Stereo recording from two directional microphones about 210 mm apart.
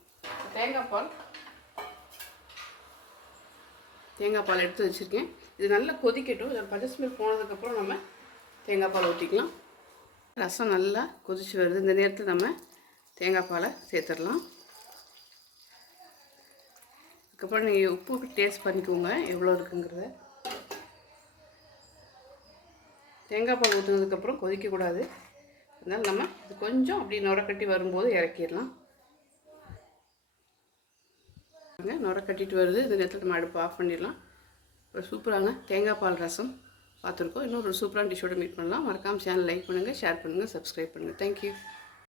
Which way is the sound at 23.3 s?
50° left (ahead or behind).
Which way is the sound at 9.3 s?
55° left (ahead or behind).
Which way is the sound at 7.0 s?
35° left (ahead or behind).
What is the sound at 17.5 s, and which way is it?
A woman's voice, 55° left (ahead or behind).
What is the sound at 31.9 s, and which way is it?
Speech, 55° left (ahead or behind).